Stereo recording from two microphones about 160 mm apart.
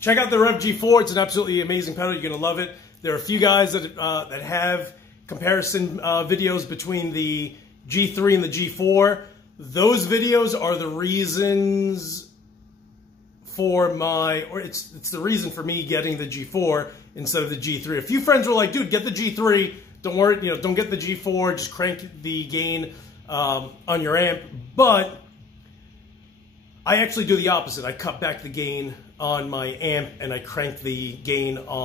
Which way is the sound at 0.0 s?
15° left (ahead or behind).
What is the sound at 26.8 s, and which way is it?
Speech, 20° left (ahead or behind).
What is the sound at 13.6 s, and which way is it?
A man's voice, 20° left (ahead or behind).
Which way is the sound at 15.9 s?
20° left (ahead or behind).